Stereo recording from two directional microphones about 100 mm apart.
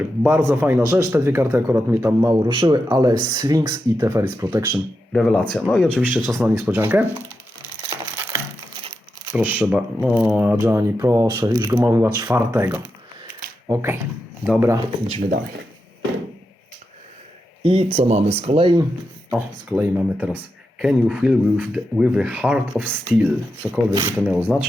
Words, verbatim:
Bardzo fajna rzecz, te dwie karty akurat mnie tam mało ruszyły, ale Sphinx i Teferi's Protection, rewelacja. No i oczywiście czas na niespodziankę. Proszę bardzo, o Johnny, proszę, już go mamy chyba czwartego. Ok, dobra, idźmy dalej. I co mamy z kolei? O, z kolei mamy teraz Can you feel with the, with the heart of steel? Cokolwiek by to miało znaczyć.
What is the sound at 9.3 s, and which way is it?
Speech, 15° right (ahead or behind).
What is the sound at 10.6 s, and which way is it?
Speech, 30° right (ahead or behind).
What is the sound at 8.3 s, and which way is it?
Crushing, 25° right (ahead or behind).